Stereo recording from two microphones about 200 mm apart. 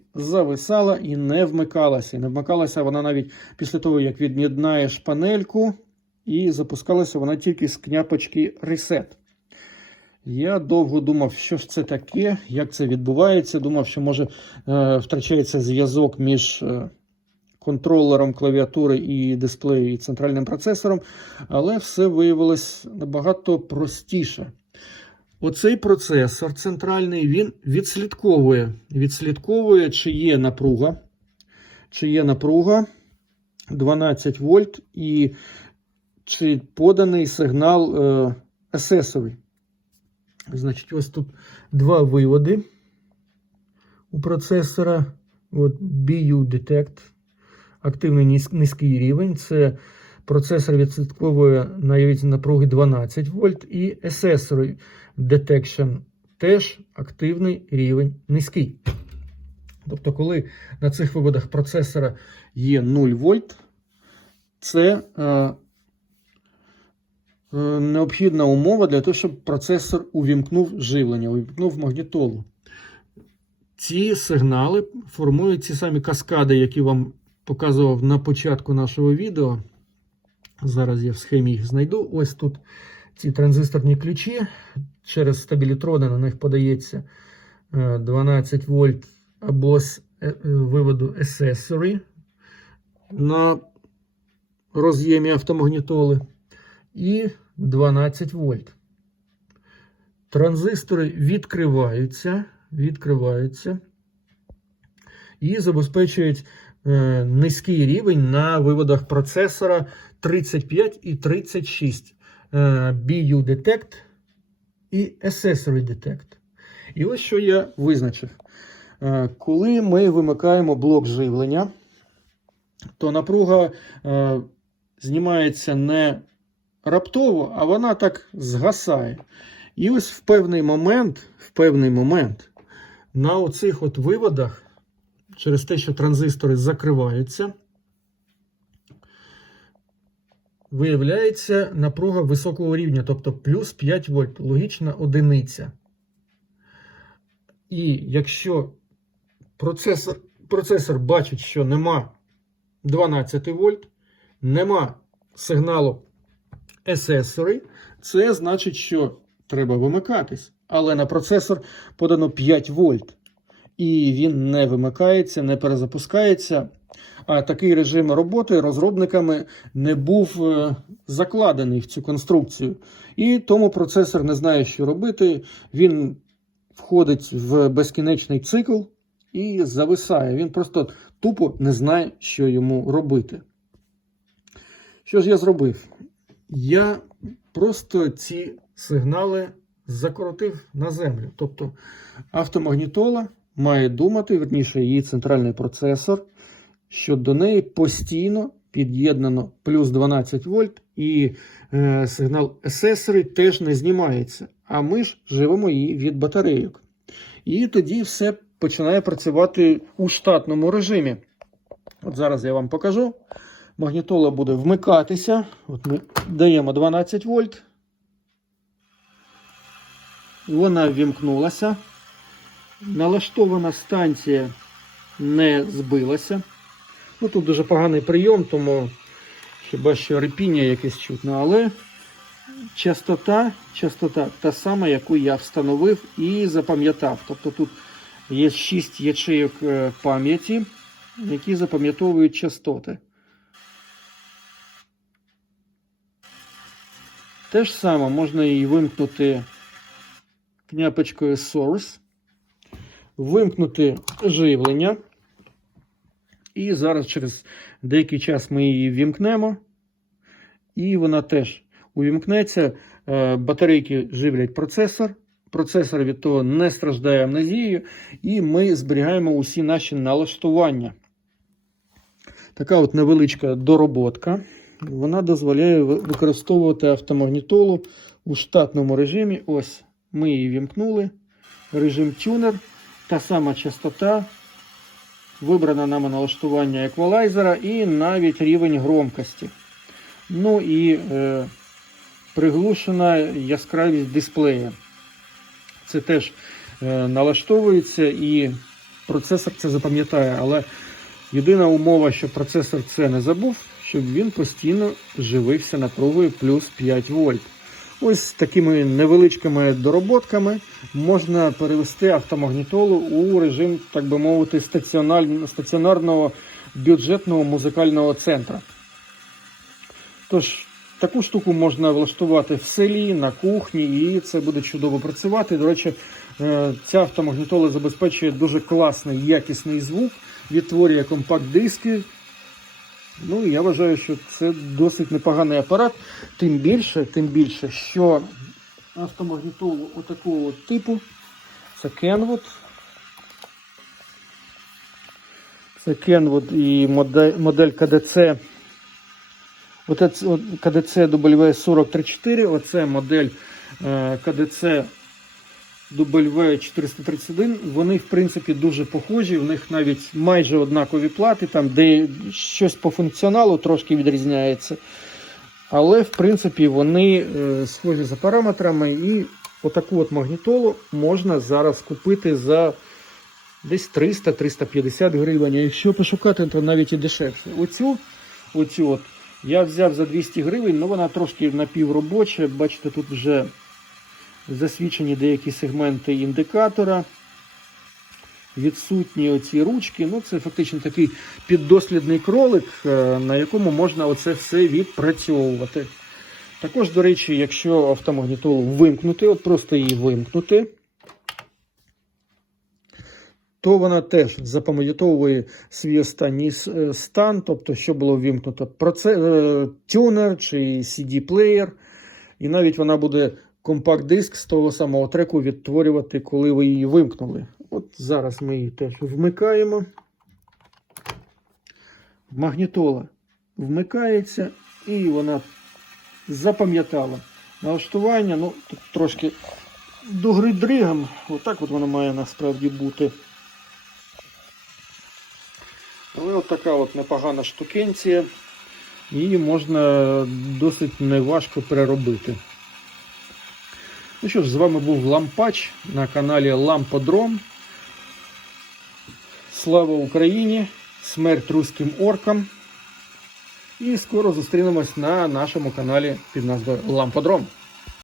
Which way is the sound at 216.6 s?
10° right (ahead or behind).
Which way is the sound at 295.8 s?
5° right (ahead or behind).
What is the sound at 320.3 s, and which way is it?
Speech, 10° right (ahead or behind).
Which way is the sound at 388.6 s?
5° right (ahead or behind).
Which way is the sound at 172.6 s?
20° right (ahead or behind).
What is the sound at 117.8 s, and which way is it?
Speech, 15° right (ahead or behind).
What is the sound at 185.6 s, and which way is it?
A woman's voice, 10° right (ahead or behind).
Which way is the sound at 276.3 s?
25° right (ahead or behind).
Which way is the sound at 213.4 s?
15° right (ahead or behind).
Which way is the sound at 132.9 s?
15° right (ahead or behind).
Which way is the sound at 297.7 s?
10° right (ahead or behind).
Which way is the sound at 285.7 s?
10° right (ahead or behind).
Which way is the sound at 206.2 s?
20° right (ahead or behind).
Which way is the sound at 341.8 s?
5° left (ahead or behind).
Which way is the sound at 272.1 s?
15° right (ahead or behind).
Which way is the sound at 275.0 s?
10° right (ahead or behind).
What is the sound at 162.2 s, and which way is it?
Speech, 15° right (ahead or behind).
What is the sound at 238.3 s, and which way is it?
Speech, 5° right (ahead or behind).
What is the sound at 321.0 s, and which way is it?
Speech, 10° right (ahead or behind).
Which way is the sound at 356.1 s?
10° right (ahead or behind).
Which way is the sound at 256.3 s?
10° right (ahead or behind).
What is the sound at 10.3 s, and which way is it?
Speech, 15° right (ahead or behind).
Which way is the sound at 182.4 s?
15° right (ahead or behind).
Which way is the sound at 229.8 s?
Centre (ahead or behind).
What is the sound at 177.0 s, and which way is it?
Speech, 15° right (ahead or behind).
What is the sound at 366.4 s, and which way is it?
Speech, 10° right (ahead or behind).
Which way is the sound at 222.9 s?
5° right (ahead or behind).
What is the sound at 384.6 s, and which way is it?
Speech, 10° right (ahead or behind).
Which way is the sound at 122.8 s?
15° right (ahead or behind).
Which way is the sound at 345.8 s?
10° right (ahead or behind).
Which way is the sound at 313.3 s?
10° right (ahead or behind).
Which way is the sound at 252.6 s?
5° right (ahead or behind).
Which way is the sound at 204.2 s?
15° right (ahead or behind).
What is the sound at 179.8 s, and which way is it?
Speech, 15° right (ahead or behind).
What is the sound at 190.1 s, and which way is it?
Speech, 15° right (ahead or behind).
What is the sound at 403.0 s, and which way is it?
Speech, 15° right (ahead or behind).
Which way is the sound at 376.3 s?
20° right (ahead or behind).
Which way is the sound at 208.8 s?
15° right (ahead or behind).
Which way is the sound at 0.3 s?
15° right (ahead or behind).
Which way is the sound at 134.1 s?
15° right (ahead or behind).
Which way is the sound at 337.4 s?
Centre (ahead or behind).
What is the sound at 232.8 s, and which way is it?
Speech, 5° right (ahead or behind).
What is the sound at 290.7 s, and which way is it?
Speech, 10° right (ahead or behind).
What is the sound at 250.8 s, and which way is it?
Speech, 5° right (ahead or behind).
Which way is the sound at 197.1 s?
15° right (ahead or behind).